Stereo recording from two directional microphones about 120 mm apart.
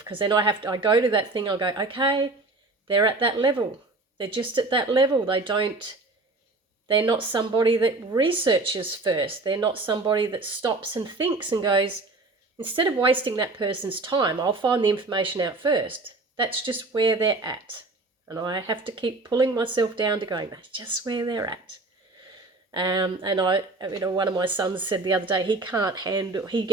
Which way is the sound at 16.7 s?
30° right (ahead or behind).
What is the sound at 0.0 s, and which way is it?
Speech, 40° right (ahead or behind).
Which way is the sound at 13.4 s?
40° right (ahead or behind).